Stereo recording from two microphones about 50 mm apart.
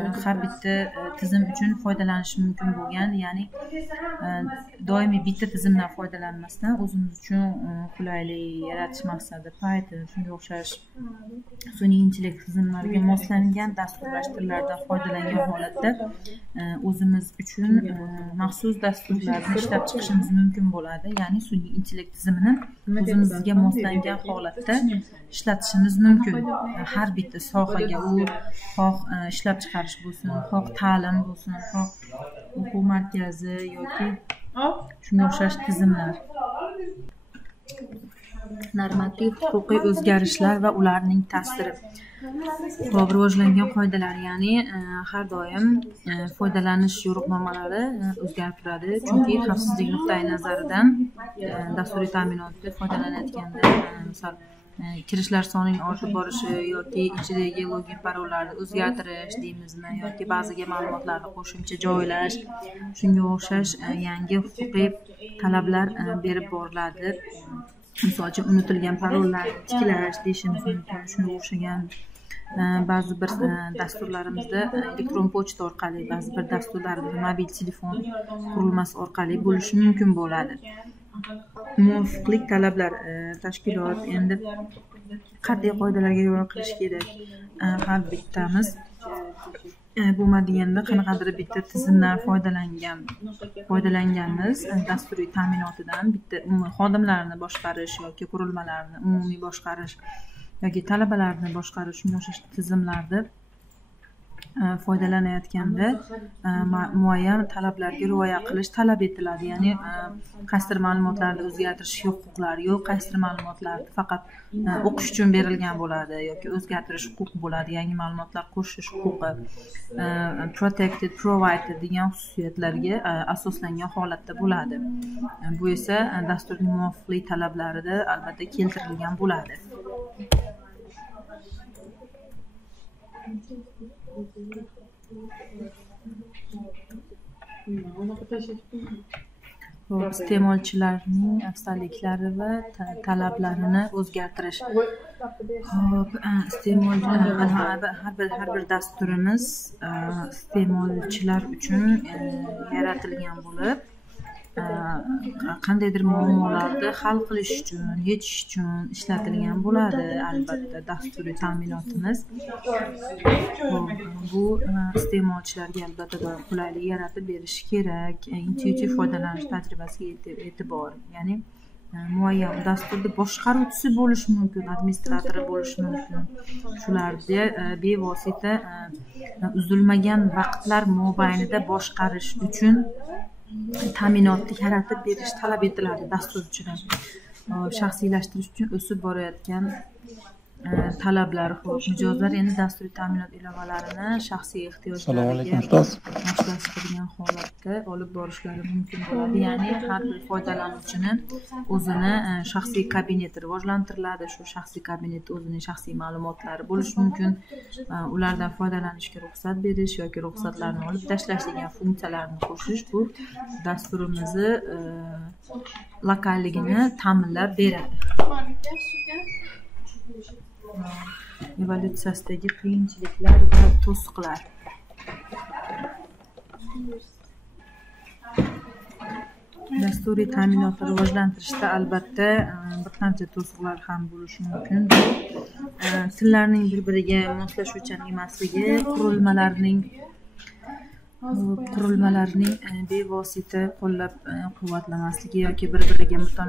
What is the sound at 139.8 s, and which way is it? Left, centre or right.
A woman's voice, centre.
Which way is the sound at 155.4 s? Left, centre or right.
Centre.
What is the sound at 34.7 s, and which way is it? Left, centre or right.
A woman's voice, centre.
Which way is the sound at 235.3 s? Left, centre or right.
Centre.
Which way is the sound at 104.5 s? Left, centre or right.
Centre.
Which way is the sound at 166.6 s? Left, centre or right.
Centre.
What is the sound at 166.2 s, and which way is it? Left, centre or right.
Speech, centre.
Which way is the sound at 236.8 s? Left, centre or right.
Centre.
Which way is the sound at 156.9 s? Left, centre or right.
Centre.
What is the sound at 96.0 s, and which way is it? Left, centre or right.
Speech, centre.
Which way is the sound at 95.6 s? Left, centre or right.
Centre.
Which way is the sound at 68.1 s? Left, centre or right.
Centre.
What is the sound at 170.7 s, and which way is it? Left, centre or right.
Speech, centre.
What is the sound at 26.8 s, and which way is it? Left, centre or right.
Speech, centre.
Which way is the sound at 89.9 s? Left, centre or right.
Centre.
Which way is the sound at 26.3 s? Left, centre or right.
Centre.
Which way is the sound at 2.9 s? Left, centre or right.
Centre.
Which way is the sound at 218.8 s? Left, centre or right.
Right.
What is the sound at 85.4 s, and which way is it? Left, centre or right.
A woman's voice, centre.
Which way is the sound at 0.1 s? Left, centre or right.
Centre.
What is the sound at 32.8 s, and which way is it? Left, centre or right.
Speech, centre.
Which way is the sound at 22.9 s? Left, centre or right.
Centre.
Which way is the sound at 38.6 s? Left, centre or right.
Centre.